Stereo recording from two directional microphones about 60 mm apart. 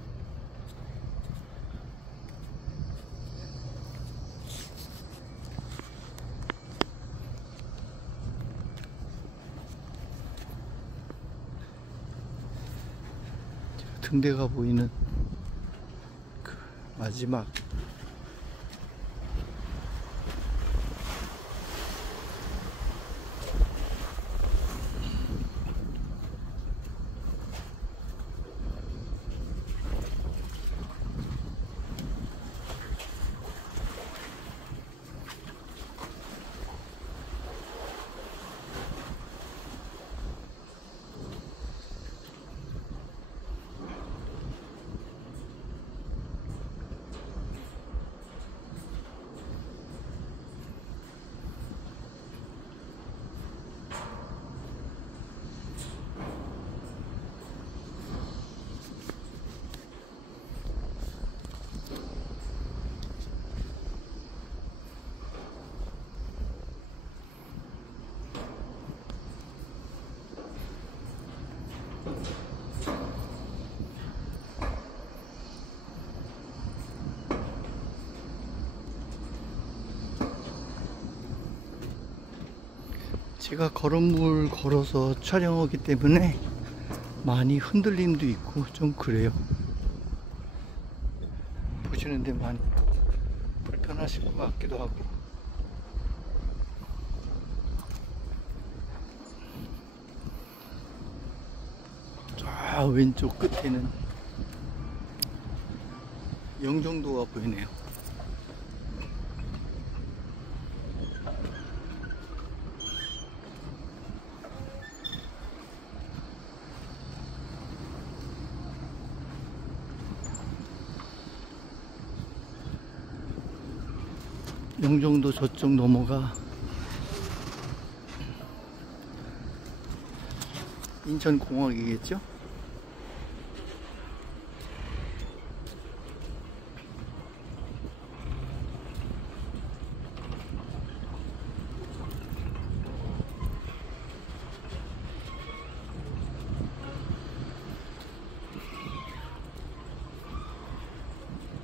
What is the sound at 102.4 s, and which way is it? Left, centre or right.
Speech, right.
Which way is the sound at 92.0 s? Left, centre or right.
Centre.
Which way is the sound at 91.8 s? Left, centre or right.
Centre.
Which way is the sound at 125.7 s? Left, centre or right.
Centre.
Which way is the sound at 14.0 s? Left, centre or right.
Centre.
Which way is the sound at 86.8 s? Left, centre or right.
Centre.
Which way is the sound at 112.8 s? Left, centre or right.
Right.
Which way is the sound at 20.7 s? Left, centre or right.
Centre.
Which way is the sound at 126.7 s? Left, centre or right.
Centre.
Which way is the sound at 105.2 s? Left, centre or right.
Right.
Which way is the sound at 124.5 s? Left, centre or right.
Centre.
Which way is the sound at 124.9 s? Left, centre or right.
Right.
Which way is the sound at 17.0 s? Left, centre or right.
Left.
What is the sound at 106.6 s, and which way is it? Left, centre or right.
Speech, right.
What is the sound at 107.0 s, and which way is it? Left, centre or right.
Speech, right.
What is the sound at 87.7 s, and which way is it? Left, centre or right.
Speech, centre.